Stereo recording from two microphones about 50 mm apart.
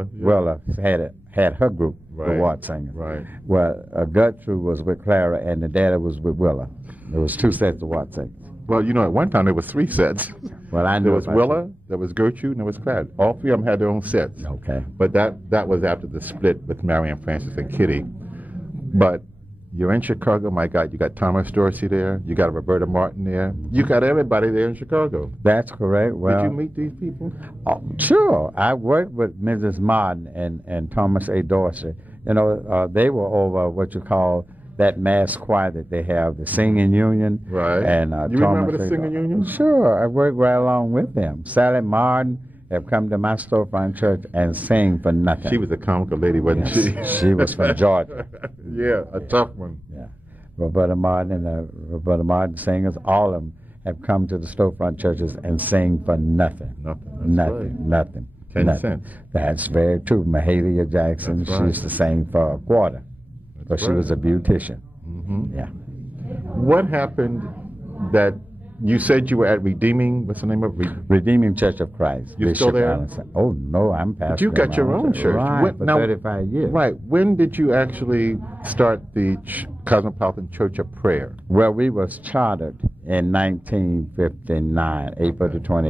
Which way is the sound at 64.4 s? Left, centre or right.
Right.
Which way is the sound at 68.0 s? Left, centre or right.
Right.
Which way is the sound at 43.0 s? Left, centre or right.
Right.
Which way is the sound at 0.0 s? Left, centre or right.
Right.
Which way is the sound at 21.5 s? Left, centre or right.
Right.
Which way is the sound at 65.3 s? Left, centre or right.
Right.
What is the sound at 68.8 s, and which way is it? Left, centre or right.
Speech, right.